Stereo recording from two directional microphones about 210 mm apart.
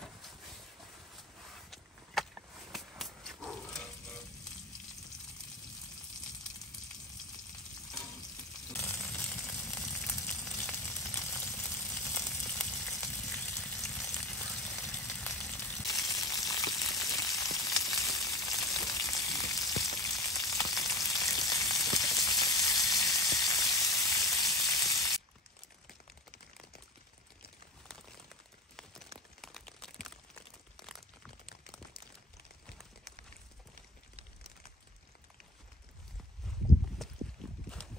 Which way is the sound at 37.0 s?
Centre (ahead or behind).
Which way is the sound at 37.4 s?
Centre (ahead or behind).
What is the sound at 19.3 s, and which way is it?
Frying, 15° left (ahead or behind).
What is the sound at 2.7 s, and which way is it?
Dog, centre (ahead or behind).